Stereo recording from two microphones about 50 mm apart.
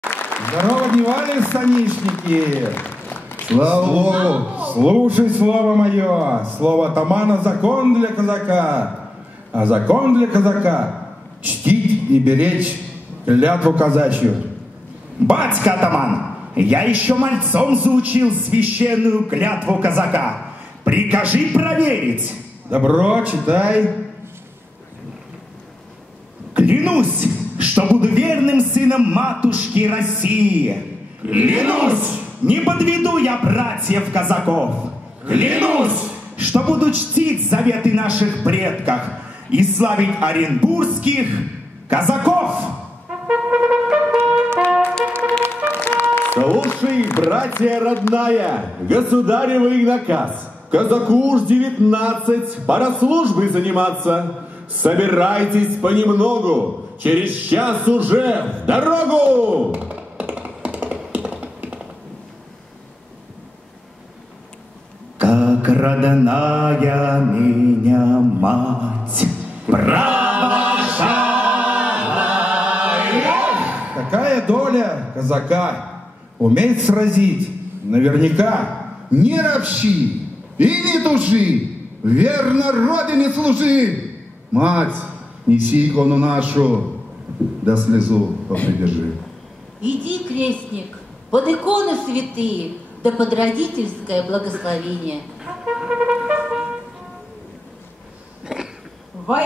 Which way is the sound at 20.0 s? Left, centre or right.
Right.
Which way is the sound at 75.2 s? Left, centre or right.
Right.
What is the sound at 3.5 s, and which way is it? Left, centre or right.
A man's voice, right.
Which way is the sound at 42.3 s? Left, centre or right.
Right.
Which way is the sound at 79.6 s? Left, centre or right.
Right.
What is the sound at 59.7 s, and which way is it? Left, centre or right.
Music, right.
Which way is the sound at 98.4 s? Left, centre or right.
Centre.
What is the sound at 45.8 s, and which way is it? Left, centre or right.
Music, left.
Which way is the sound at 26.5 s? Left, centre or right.
Right.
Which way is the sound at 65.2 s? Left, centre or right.
Right.